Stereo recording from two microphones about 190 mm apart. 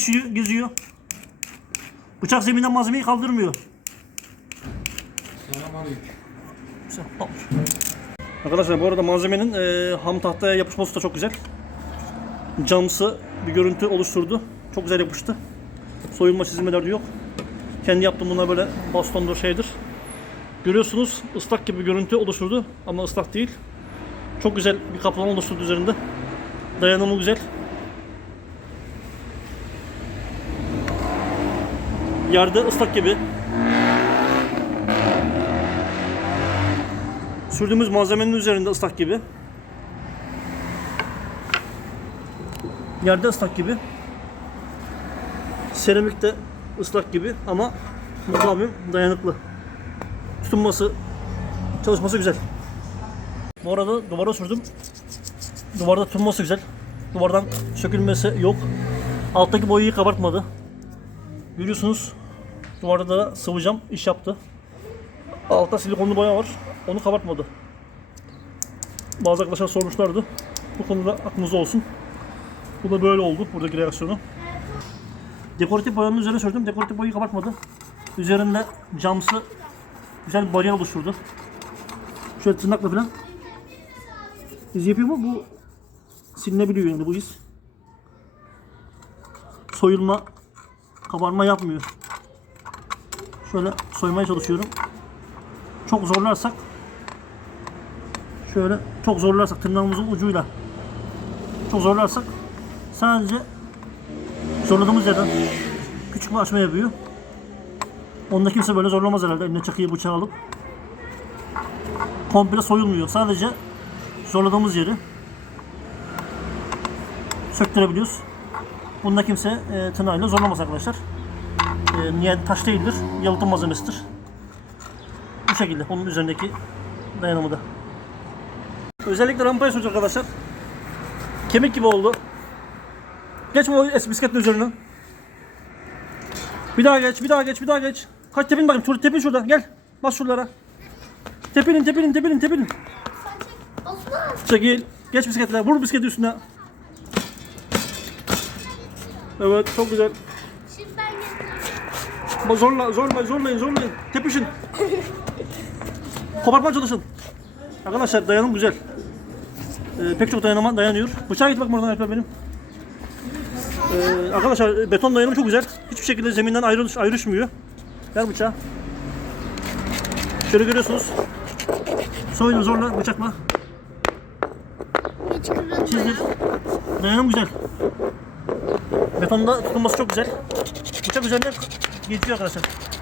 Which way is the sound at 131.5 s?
10° right (ahead or behind).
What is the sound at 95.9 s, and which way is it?
Speech, 5° right (ahead or behind).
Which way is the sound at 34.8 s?
45° right (ahead or behind).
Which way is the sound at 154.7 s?
10° left (ahead or behind).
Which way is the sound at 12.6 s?
10° left (ahead or behind).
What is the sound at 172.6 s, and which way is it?
Speech, 5° right (ahead or behind).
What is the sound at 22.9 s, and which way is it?
A man's voice, 5° left (ahead or behind).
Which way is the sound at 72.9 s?
5° right (ahead or behind).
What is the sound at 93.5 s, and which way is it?
Speech, 5° right (ahead or behind).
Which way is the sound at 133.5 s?
10° right (ahead or behind).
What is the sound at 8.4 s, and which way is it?
Speech, 15° left (ahead or behind).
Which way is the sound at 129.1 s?
5° right (ahead or behind).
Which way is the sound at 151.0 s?
45° left (ahead or behind).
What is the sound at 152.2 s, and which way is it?
Speech, 5° right (ahead or behind).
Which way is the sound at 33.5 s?
60° right (ahead or behind).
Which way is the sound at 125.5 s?
10° right (ahead or behind).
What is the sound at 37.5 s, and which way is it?
A man's voice, 15° left (ahead or behind).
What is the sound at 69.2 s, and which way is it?
Speech, 5° right (ahead or behind).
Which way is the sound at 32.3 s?
10° left (ahead or behind).